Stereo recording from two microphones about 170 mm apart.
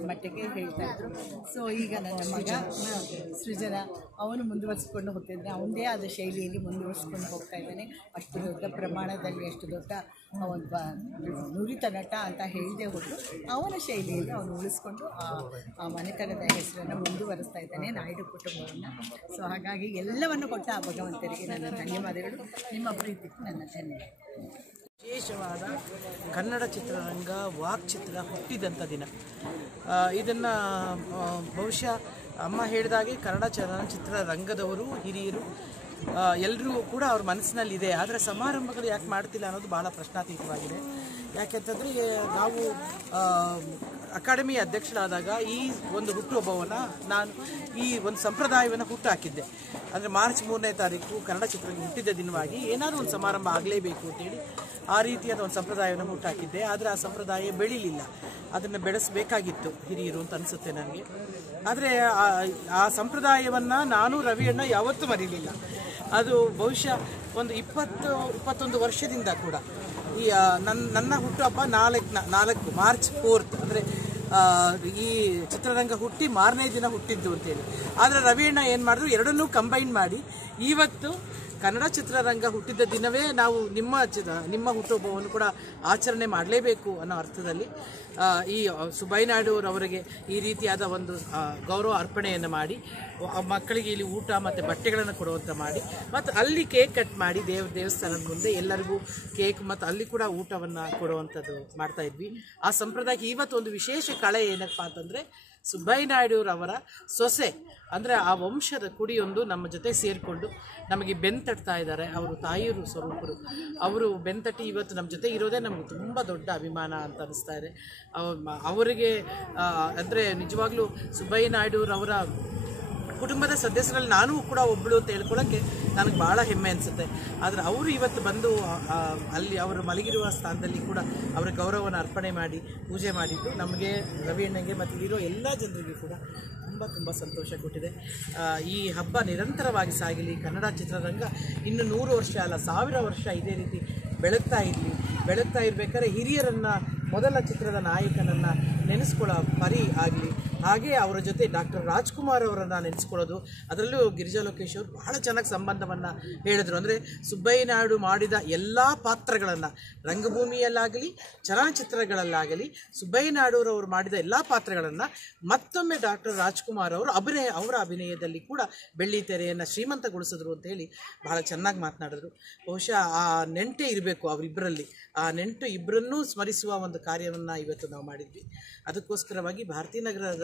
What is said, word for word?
ಮಟ್ಟಿಗೆ ಹೇಳ್ತಾ ಇದ್ರು. ಸೊ ಈಗ ನನ್ನ ಮಗ ಸೃಜನ ಅವನು ಮುಂದುವರಿಸ್ಕೊಂಡು ಹೋಗ್ತಿದ್ದಾನೆ, ಅವನದೇ ಆದ ಶೈಲಿಯಲ್ಲಿ ಮುಂದುವರಿಸ್ಕೊಂಡು ಹೋಗ್ತಾ ಇದ್ದಾನೆ. ಅಷ್ಟು ದೊಡ್ಡ ಪ್ರಮಾಣದಲ್ಲಿ ಅಷ್ಟು ದೊಡ್ಡ ಒಬ್ಬ ನುರಿತ ನಟ ಅಂತ ಹೇಳಿದೆ ಹೊರತು ಅವನ ಶೈಲಿಯಲ್ಲಿ ಅವನು ಉಳಿಸ್ಕೊಂಡು ಆ ಮನೆತನದ ಹೆಸರನ್ನು ಮುಂದುವರಿಸ್ತಾ ಇದ್ದಾನೆ, ನಾಯ್ಡು ಕುಟುಂಬವನ್ನು. ಸೊ ಹಾಗಾಗಿ ಎಲ್ಲವನ್ನು ಕೊಟ್ಟ ಆ ಭಗವಂತರಿಗೆ ನನ್ನ ಧನ್ಯವಾದಗಳು. ನಿಮ್ಮ ಪ್ರೀತಿಗೆ ನನ್ನ ಧನ್ಯವಾದ. ವಿಶೇಷವಾದ ಕನ್ನಡ ಚಿತ್ರರಂಗ ವಾಕ್ಚಿತ್ರ ಹುಟ್ಟಿದಂಥ ದಿನ. ಇದನ್ನು ಬಹುಶಃ ಅಮ್ಮ ಹೇಳಿದಾಗೆ ಕನ್ನಡ ಚಲನಚಿತ್ರ ರಂಗದವರು ಹಿರಿಯರು ಎಲ್ಲರೂ ಕೂಡ ಅವ್ರ ಮನಸ್ಸಿನಲ್ಲಿದೆ. ಆದರೆ ಸಮಾರಂಭಗಳು ಯಾಕೆ ಮಾಡ್ತಿಲ್ಲ ಅನ್ನೋದು ಭಾಳ ಪ್ರಶ್ನಾತೀತವಾಗಿದೆ. ಯಾಕೆಂತಂದರೆ ನಾವು ಅಕಾಡೆಮಿ ಅಧ್ಯಕ್ಷರಾದಾಗ ಈ ಒಂದು ಹುಟ್ಟುಹಬ್ಬವನ್ನು ನಾನು ಈ ಒಂದು ಸಂಪ್ರದಾಯವನ್ನು ಹುಟ್ಟುಹಾಕಿದ್ದೆ. ಅಂದರೆ ಮಾರ್ಚ್ ಮೂರನೇ ತಾರೀಕು ಕನ್ನಡ ಚಿತ್ರರಂಗ ಹುಟ್ಟಿದ ದಿನವಾಗಿ ಏನಾದರೂ ಒಂದು ಸಮಾರಂಭ ಆಗಲೇಬೇಕು ಅಂತೇಳಿ ಆ ರೀತಿಯಾದ ಒಂದು ಸಂಪ್ರದಾಯವನ್ನು ಹುಟ್ಟುಹಾಕಿದ್ದೆ. ಆದರೆ ಆ ಸಂಪ್ರದಾಯ ಬೆಳೀಲಿಲ್ಲ, ಅದನ್ನು ಬೆಳೆಸಬೇಕಾಗಿತ್ತು ಹಿರಿಯರು ಅಂತ ಅನಿಸುತ್ತೆ ನನಗೆ. ಆದರೆ ಆ ಸಂಪ್ರದಾಯವನ್ನು ನಾನು ರವಿಯಣ್ಣ ಯಾವತ್ತೂ ಮರೀಲಿಲ್ಲ. ಅದು ಬಹುಶಃ ಒಂದು ಇಪ್ಪತ್ತು ಇಪ್ಪತ್ತೊಂದು ವರ್ಷದಿಂದ ಕೂಡ ಈ ನನ್ನ ನನ್ನ ಹುಟ್ಟುಹಬ್ಬ ನಾಲ್ಕು ನಾಲ್ಕು ಮಾರ್ಚ್ ಫೋರ್ತ್ ಅಂದರೆ ಈ ಚಿತ್ರರಂಗ ಹುಟ್ಟಿ ಮಾರನೇ ದಿನ ಹುಟ್ಟಿದ್ದು ಅಂತೇಳಿ. ಆದರೆ ರವಿಯಣ್ಣ ಏನು ಮಾಡಿದ್ರು, ಎರಡನ್ನೂ ಕಂಬೈನ್ ಮಾಡಿ ಇವತ್ತು ಕನ್ನಡ ಚಿತ್ರರಂಗ ಹುಟ್ಟಿದ ದಿನವೇ ನಾವು ನಿಮ್ಮ ಚಿತ್ರ ನಿಮ್ಮ ಹುಟ್ಟುಹಬ್ಬವನ್ನು ಕೂಡ ಆಚರಣೆ ಮಾಡಲೇಬೇಕು ಅನ್ನೋ ಅರ್ಥದಲ್ಲಿ ಈ ಸುಬ್ಬಯ್ಯ ನಾಯ್ಡುರವರಿಗೆ ಈ ರೀತಿಯಾದ ಒಂದು ಗೌರವ ಅರ್ಪಣೆಯನ್ನು ಮಾಡಿ ಮಕ್ಕಳಿಗೆ ಇಲ್ಲಿ ಊಟ ಮತ್ತು ಬಟ್ಟೆಗಳನ್ನು ಕೊಡುವಂಥ ಮಾಡಿ ಮತ್ತು ಅಲ್ಲಿ ಕೇಕ್ ಕಟ್ ಮಾಡಿ ದೇವ ದೇವಸ್ಥಾನದ ಮುಂದೆ ಎಲ್ಲರಿಗೂ ಕೇಕ್ ಮತ್ತು ಅಲ್ಲಿ ಕೂಡ ಊಟವನ್ನು ಕೊಡುವಂಥದ್ದು ಮಾಡ್ತಾಯಿದ್ವಿ. ಆ ಸಂಪ್ರದಾಯಕ್ಕೆ ಇವತ್ತು ಒಂದು ವಿಶೇಷ ಕಳೆ ಏನಪ್ಪ ಅಂತಂದರೆ ಸುಬ್ಬಯ್ಯ ನಾಯ್ಡುರವರ ಸೊಸೆ ಅಂದರೆ ಆ ವಂಶದ ಕುಡಿಯೊಂದು ನಮ್ಮ ಜೊತೆ ಸೇರಿಕೊಂಡು ನಮಗೆ ಬೆಂತಟ್ತಾ ಇದ್ದಾರೆ. ಅವರು ತಾಯಿಯರು ಸ್ವರೂಪರು, ಅವರು ಬೆಂತಟ್ಟಿ ಇವತ್ತು ನಮ್ಮ ಜೊತೆ ಇರೋದೇ ನಮಗೆ ತುಂಬ ದೊಡ್ಡ ಅಭಿಮಾನ ಅಂತ ಅನಿಸ್ತಾ ಇದೆ. ಅವರಿಗೆ ಅಂದರೆ ನಿಜವಾಗ್ಲೂ ಸುಬ್ಬಯ್ಯ ನಾಯ್ಡುರವರ ಕುಟುಂಬದ ಸದಸ್ಯರಲ್ಲಿ ನಾನು ಕೂಡ ಒಬ್ಬಳು ಅಂತ ಹೇಳ್ಕೊಳ್ಳೋಕ್ಕೆ ನನಗೆ ಭಾಳ ಹೆಮ್ಮೆ ಅನಿಸುತ್ತೆ. ಆದರೆ ಅವರು ಇವತ್ತು ಬಂದು ಅಲ್ಲಿ ಅವರು ಮಲಗಿರುವ ಸ್ಥಾನದಲ್ಲಿ ಕೂಡ ಅವರ ಗೌರವವನ್ನು ಅರ್ಪಣೆ ಮಾಡಿ ಪೂಜೆ ಮಾಡಿದ್ದು ನಮಗೆ ರವಿಯಣ್ಣಗೆ ಮತ್ತು ಇಲ್ಲಿರೋ ಎಲ್ಲ ಜನರಿಗೂ ಕೂಡ ತುಂಬ ತುಂಬ ಸಂತೋಷ ಕೊಟ್ಟಿದೆ. ಈ ಹಬ್ಬ ನಿರಂತರವಾಗಿ ಸಾಗಲಿ. ಕನ್ನಡ ಚಿತ್ರರಂಗ ಇನ್ನು ನೂರು ವರ್ಷ ಅಲ್ಲ ಸಾವಿರ ವರ್ಷ ಇದೇ ರೀತಿ ಬೆಳಗ್ತಾ ಇರಲಿ. ಬೆಳಗ್ತಾ ಇರಬೇಕಾದ್ರೆ ಹಿರಿಯರನ್ನು ಮೊದಲ ಚಿತ್ರದ ನಾಯಕನನ್ನು ನೆನೆಸ್ಕೊಳ್ಳೋ ಪರಿ ಆಗಲಿ. ಹಾಗೆ ಅವರ ಜೊತೆ ಡಾಕ್ಟರ್ ರಾಜ್ಕುಮಾರ್ ಅವರನ್ನು ನೆನೆಸ್ಕೊಳ್ಳೋದು, ಅದರಲ್ಲೂ ಗಿರಿಜಾ ಲೋಕೇಶ್ ಅವರು ಬಹಳ ಚೆನ್ನಾಗಿ ಸಂಬಂಧವನ್ನು ಹೇಳಿದರು. ಅಂದರೆ ಸುಬ್ಬಯ್ಯ ನಾಯ್ಡು ಮಾಡಿದ ಎಲ್ಲ ಪಾತ್ರಗಳನ್ನು ರಂಗಭೂಮಿಯಲ್ಲಾಗಲಿ ಚಲನಚಿತ್ರಗಳಲ್ಲಾಗಲಿ ಸುಬ್ಬಯ್ಯ ನಾಯ್ಡುರವರು ಮಾಡಿದ ಎಲ್ಲ ಪಾತ್ರಗಳನ್ನು ಮತ್ತೊಮ್ಮೆ ಡಾಕ್ಟರ್ ರಾಜ್ಕುಮಾರ್ ಅವರು ಅಭಿನಯ ಅವರ ಅಭಿನಯದಲ್ಲಿ ಕೂಡ ಬೆಳ್ಳಿ ತೆರೆಯನ್ನು ಶ್ರೀಮಂತಗೊಳಿಸಿದ್ರು ಅಂತೇಳಿ ಬಹಳ ಚೆನ್ನಾಗಿ ಮಾತನಾಡಿದ್ರು. ಬಹುಶಃ ಆ ನೆಂಟೇ ಇರಬೇಕು ಅವರಿಬ್ಬರಲ್ಲಿ. ಆ ನೆಂಟು ಇಬ್ಬರನ್ನೂ ಸ್ಮರಿಸುವ ಒಂದು ಕಾರ್ಯವನ್ನು ಇವತ್ತು ನಾವು ಮಾಡಿದ್ವಿ. ಅದಕ್ಕೋಸ್ಕರವಾಗಿ ಭಾರತೀಯ ನಗರ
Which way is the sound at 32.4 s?
5° left (ahead or behind).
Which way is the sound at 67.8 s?
15° right (ahead or behind).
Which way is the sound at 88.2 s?
20° right (ahead or behind).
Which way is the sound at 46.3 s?
5° right (ahead or behind).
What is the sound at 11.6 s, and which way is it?
Speech, centre (ahead or behind).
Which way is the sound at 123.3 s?
15° right (ahead or behind).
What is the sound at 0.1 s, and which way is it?
Speech, centre (ahead or behind).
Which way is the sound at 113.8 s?
15° right (ahead or behind).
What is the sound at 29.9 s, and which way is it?
Speech, centre (ahead or behind).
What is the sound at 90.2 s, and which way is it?
A woman's voice, 15° right (ahead or behind).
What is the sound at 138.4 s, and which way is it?
Speech, 10° right (ahead or behind).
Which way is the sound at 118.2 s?
15° right (ahead or behind).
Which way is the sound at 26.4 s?
5° right (ahead or behind).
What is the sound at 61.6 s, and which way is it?
Speech, 10° right (ahead or behind).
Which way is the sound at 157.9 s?
15° right (ahead or behind).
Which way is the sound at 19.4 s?
15° right (ahead or behind).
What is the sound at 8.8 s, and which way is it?
Speech, centre (ahead or behind).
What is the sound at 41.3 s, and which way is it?
Speech, 20° left (ahead or behind).